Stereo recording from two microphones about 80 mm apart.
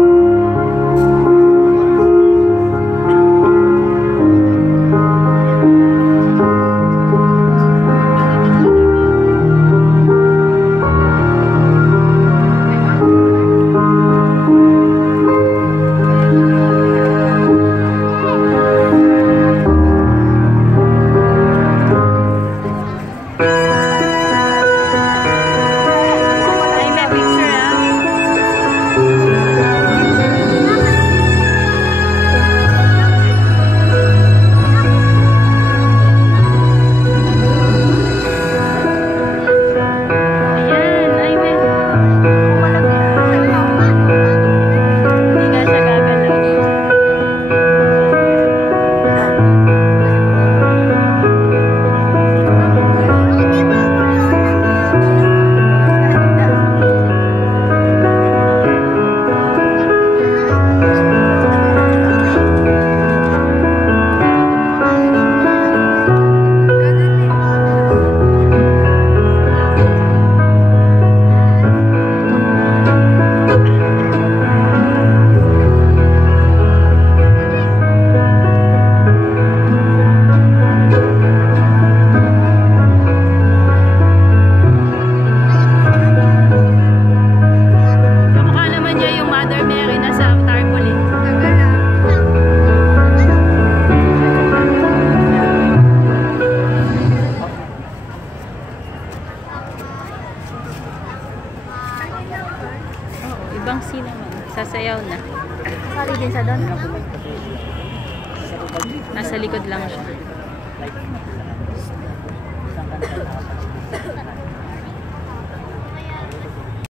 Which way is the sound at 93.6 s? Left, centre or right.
Right.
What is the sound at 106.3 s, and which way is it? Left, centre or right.
Chatter, centre.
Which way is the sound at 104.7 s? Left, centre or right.
Centre.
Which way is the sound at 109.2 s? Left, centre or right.
Centre.